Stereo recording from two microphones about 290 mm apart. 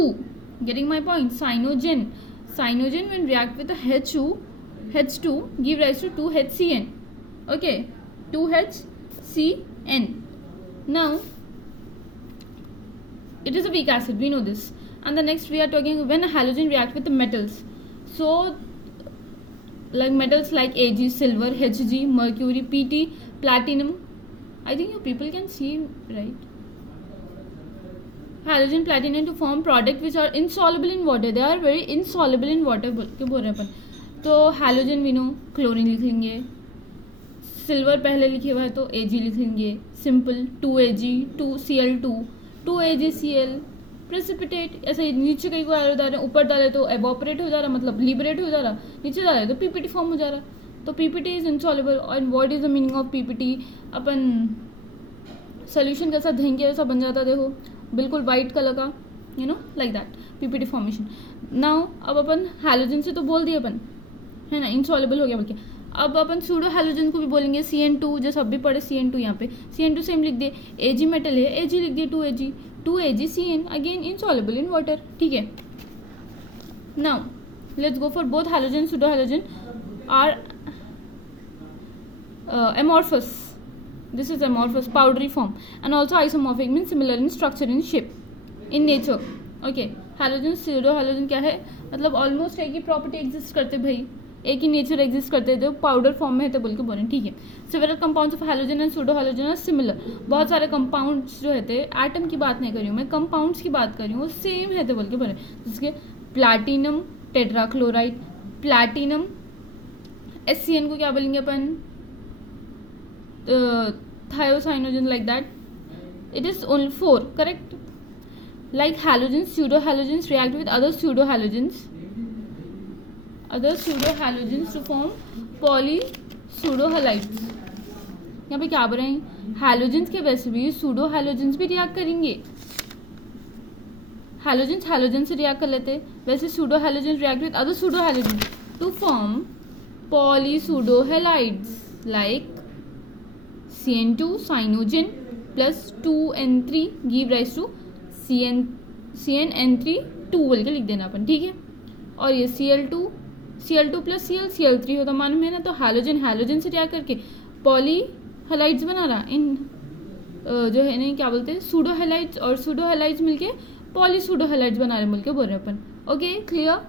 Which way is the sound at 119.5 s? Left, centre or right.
Centre.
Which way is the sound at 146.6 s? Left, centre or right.
Centre.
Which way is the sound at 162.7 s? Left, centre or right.
Centre.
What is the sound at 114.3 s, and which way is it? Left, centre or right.
A woman's voice, left.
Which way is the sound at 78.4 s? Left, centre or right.
Left.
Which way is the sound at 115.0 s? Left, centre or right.
Centre.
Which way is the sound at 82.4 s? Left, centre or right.
Left.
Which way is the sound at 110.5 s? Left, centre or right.
Left.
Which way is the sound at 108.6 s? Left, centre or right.
Left.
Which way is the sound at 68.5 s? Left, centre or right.
Left.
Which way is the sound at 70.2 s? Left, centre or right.
Left.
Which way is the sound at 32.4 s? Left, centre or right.
Left.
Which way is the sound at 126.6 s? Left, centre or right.
Centre.